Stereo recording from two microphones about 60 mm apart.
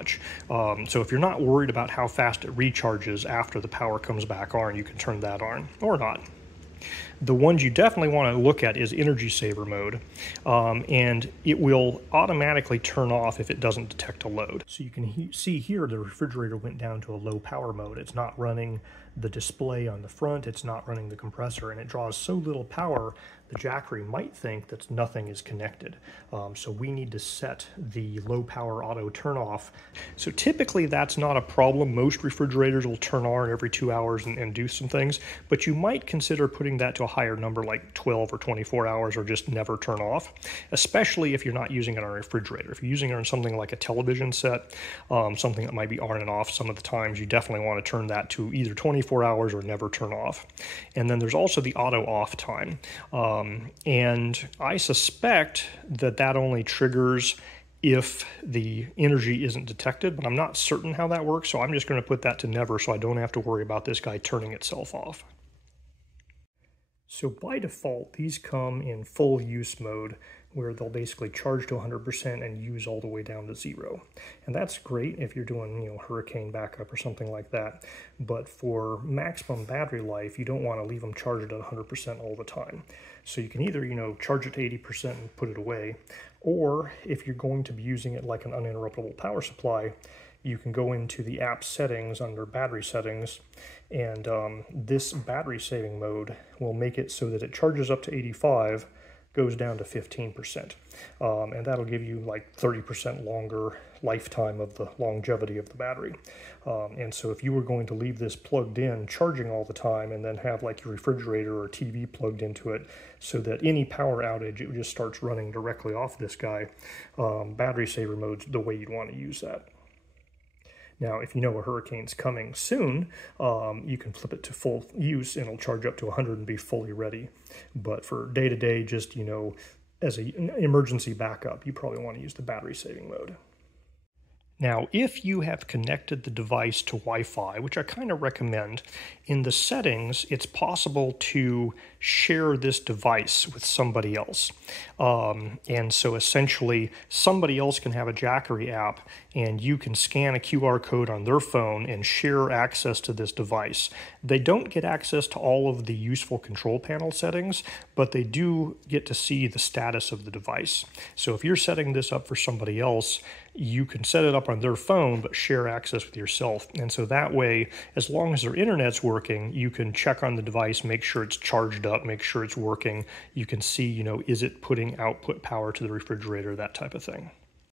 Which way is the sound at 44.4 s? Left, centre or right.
Right.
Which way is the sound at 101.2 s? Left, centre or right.
Left.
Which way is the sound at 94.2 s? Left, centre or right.
Left.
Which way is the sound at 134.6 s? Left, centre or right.
Right.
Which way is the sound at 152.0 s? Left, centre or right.
Right.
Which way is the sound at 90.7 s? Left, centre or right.
Left.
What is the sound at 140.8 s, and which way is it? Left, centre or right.
Speech, right.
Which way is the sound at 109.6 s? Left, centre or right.
Centre.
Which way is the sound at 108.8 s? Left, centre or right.
Left.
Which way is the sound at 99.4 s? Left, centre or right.
Left.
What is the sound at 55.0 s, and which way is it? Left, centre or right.
Speech, right.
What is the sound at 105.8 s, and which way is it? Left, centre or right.
Speech, left.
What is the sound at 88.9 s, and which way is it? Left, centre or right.
Speech, left.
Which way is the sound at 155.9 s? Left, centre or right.
Right.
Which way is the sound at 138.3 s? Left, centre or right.
Right.